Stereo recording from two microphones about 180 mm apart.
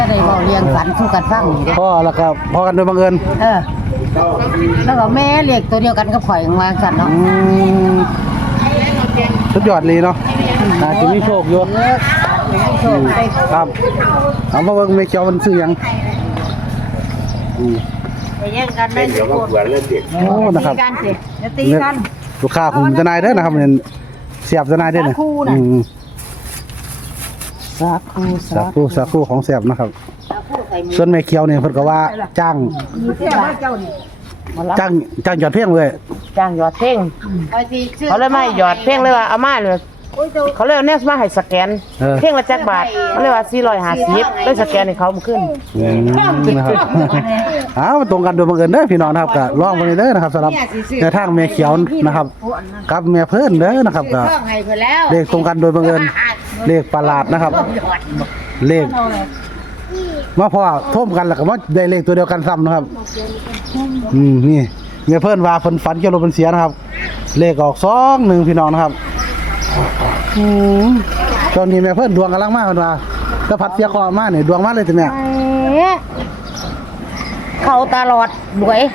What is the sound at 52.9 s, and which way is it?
Speech, 20° right (ahead or behind).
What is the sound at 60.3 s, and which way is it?
A man's voice, 15° right (ahead or behind).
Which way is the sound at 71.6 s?
20° right (ahead or behind).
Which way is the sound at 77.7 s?
10° left (ahead or behind).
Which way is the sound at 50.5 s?
45° right (ahead or behind).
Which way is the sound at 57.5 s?
55° right (ahead or behind).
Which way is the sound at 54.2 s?
55° right (ahead or behind).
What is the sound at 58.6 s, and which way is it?
Speech, 5° right (ahead or behind).